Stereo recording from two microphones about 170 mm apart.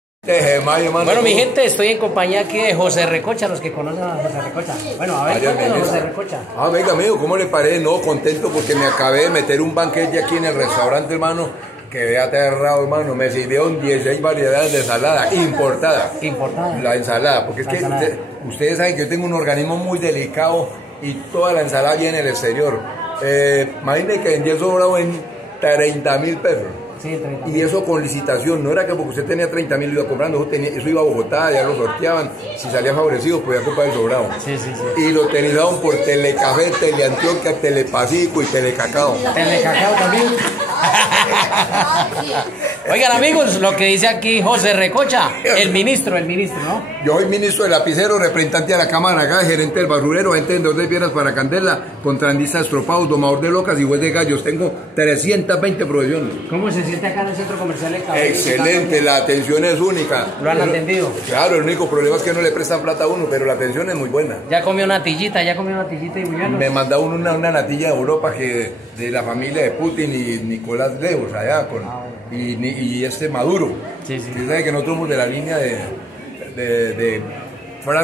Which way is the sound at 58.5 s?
10° left (ahead or behind).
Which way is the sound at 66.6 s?
10° left (ahead or behind).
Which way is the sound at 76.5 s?
15° left (ahead or behind).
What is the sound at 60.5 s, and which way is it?
A man's voice, 5° left (ahead or behind).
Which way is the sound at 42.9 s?
5° left (ahead or behind).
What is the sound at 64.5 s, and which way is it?
A man's voice, 5° left (ahead or behind).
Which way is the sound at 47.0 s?
20° left (ahead or behind).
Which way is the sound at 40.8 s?
5° left (ahead or behind).